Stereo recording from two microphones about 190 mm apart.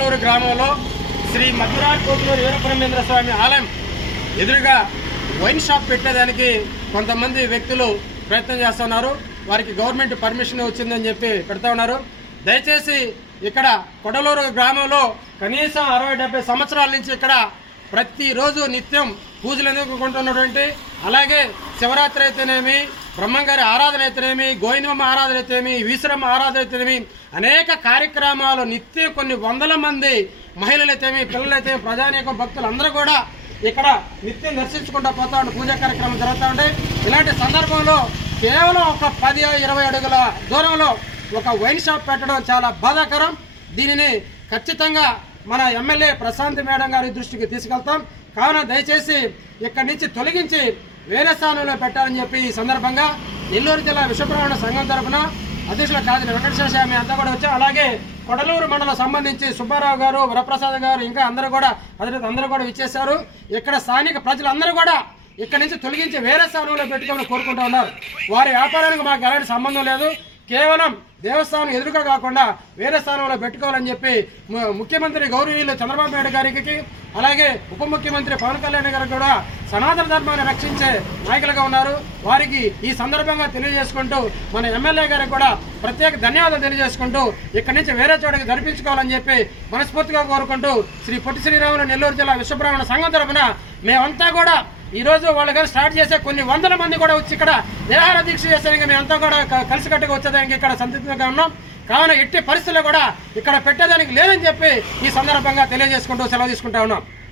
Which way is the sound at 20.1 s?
15° left (ahead or behind).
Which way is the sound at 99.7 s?
15° left (ahead or behind).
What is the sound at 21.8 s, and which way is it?
A man's voice, 15° left (ahead or behind).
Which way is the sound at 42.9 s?
15° left (ahead or behind).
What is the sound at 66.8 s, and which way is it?
Speech, centre (ahead or behind).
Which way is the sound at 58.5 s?
15° left (ahead or behind).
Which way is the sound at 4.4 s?
10° left (ahead or behind).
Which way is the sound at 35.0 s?
15° left (ahead or behind).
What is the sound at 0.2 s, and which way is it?
A man's voice, 10° left (ahead or behind).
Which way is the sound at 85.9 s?
15° left (ahead or behind).